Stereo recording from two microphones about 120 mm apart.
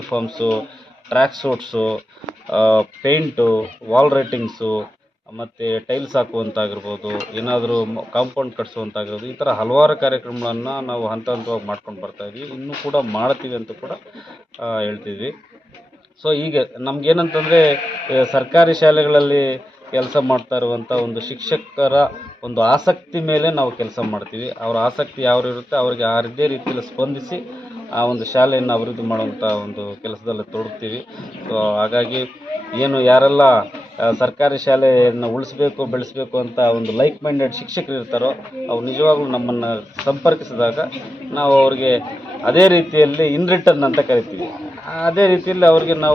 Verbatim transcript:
Uniforms, track suits, paint, wall writings, ಮತ್ತು tiles ಹಾಕುವಂತಾಗಿರ್ಬೋದು, ಏನಾದರೂ compound ಕಟ್ಸುವಂತಾಗಿರ್ಬೋದು, ಈ ಥರ ಹಲವಾರು ಕಾರ್ಯಕ್ರಮಗಳನ್ನು ನಾವು ಹಂತ ಹಂತವಾಗಿ ಮಾಡ್ಕೊಂಡು ಬರ್ತಾಯಿದ್ವಿ. ಇನ್ನೂ ಕೂಡ ಮಾಡ್ತೀವಿ ಅಂತ ಕೂಡ ಹೇಳ್ತಿದ್ವಿ. ಸೊ ಹೀಗೆ ನಮಗೇನಂತಂದರೆ ಸರ್ಕಾರಿ ಶಾಲೆಗಳಲ್ಲಿ ಕೆಲಸ ಮಾಡ್ತಾ ಇರುವಂಥ ಒಂದು ಶಿಕ್ಷಕರ ಒಂದು ಆಸಕ್ತಿ ಮೇಲೆ ನಾವು ಕೆಲಸ ಮಾಡ್ತೀವಿ. ಅವರ ಆಸಕ್ತಿ ಯಾವ ಇರುತ್ತೆ ಅವರಿಗೆ ಅದೇ ರೀತಿಯಲ್ಲಿ ಸ್ಪಂದಿಸಿ ಆ ಒಂದು ಶಾಲೆಯನ್ನು ಅಭಿವೃದ್ಧಿ ಮಾಡುವಂಥ ಒಂದು ಕೆಲಸದಲ್ಲಿ ತೊಡಗ್ತೀವಿ. ಸೊ ಹಾಗಾಗಿ ಏನು ಯಾರೆಲ್ಲ ಸರ್ಕಾರಿ ಶಾಲೆಯನ್ನು ಉಳಿಸ್ಬೇಕು ಬೆಳೆಸಬೇಕು ಅಂತ ಒಂದು ಲೈಕ್ ಮೈಂಡೆಡ್ ಶಿಕ್ಷಕರು ಇರ್ತಾರೋ ಅವ್ರು ನಿಜವಾಗ್ಲೂ ನಮ್ಮನ್ನು ಸಂಪರ್ಕಿಸಿದಾಗ ನಾವು ಅವ್ರಿಗೆ ಅದೇ ರೀತಿಯಲ್ಲಿ ಇನ್ ರಿಟರ್ನ್ ಅಂತ ಕರಿತೀವಿ. ಅದೇ ರೀತಿಯಲ್ಲಿ ಅವ್ರಿಗೆ ನಾವು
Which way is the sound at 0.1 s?
10° left (ahead or behind).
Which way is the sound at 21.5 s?
15° left (ahead or behind).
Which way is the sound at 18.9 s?
10° left (ahead or behind).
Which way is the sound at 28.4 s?
20° left (ahead or behind).